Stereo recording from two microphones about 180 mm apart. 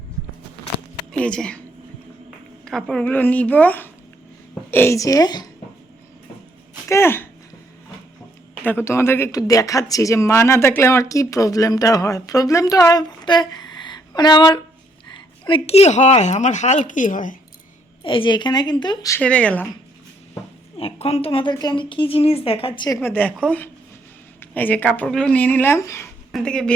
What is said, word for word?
এই যে কাপড়গুলো নিব, এই যে ওকে। দেখো তোমাদেরকে একটু দেখাচ্ছি যে মা না থাকলে আমার কী প্রবলেমটা হয়। প্রবলেমটা হয় বলতে মানে আমার মানে কী হয়, আমার হাল কী হয়। এই যে এখানে কিন্তু সেরে গেলাম। এখন তোমাদেরকে আমি কী জিনিস দেখাচ্ছি একবার দেখো। এই যে কাপড়গুলো নিয়ে নিলাম এখান থেকে।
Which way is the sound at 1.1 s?
5° left (ahead or behind).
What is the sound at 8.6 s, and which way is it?
Speech, 15° left (ahead or behind).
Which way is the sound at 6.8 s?
15° left (ahead or behind).